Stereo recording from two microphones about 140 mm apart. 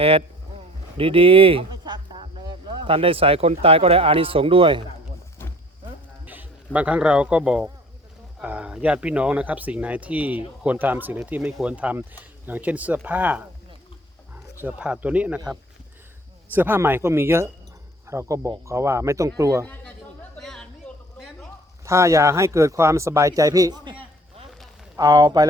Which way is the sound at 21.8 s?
20° right (ahead or behind).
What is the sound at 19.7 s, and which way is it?
Chatter, 10° left (ahead or behind).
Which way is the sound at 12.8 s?
10° right (ahead or behind).